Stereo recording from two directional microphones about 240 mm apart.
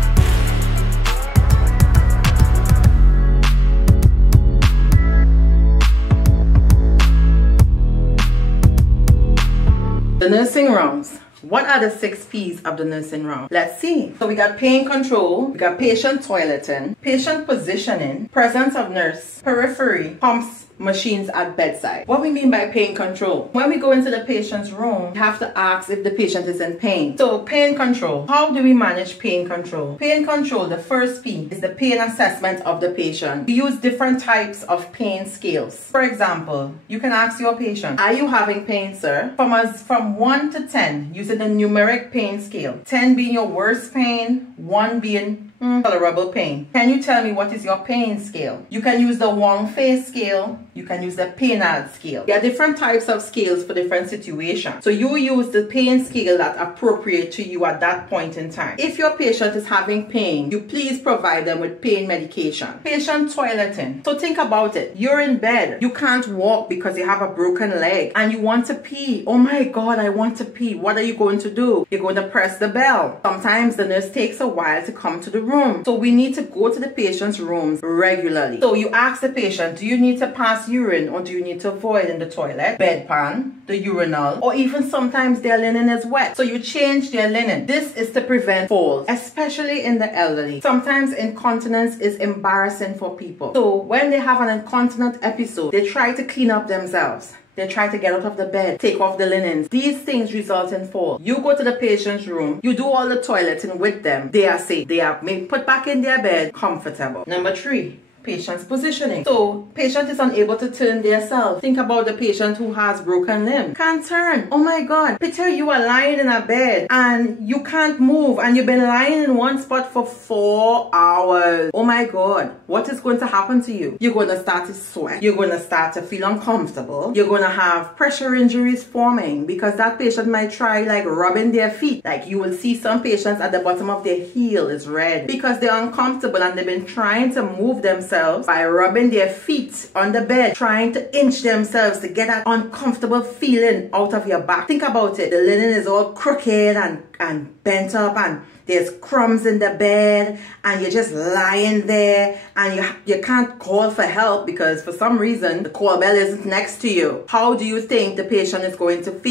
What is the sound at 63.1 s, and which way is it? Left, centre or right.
A woman's voice, centre.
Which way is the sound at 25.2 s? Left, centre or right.
Left.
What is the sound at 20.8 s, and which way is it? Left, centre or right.
A woman's voice, centre.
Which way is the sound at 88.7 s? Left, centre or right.
Centre.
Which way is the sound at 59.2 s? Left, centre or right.
Centre.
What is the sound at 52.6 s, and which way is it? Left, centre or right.
A woman's voice, centre.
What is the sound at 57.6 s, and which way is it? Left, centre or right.
Speech, centre.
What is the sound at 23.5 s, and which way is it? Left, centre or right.
A woman's voice, centre.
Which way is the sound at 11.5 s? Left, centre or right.
Centre.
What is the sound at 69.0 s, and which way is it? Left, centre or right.
Speech, centre.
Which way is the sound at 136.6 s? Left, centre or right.
Centre.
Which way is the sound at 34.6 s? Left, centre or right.
Centre.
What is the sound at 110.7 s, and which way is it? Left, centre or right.
Speech, left.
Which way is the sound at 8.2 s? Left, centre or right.
Centre.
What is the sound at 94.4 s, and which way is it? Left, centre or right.
Speech, centre.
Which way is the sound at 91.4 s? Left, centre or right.
Centre.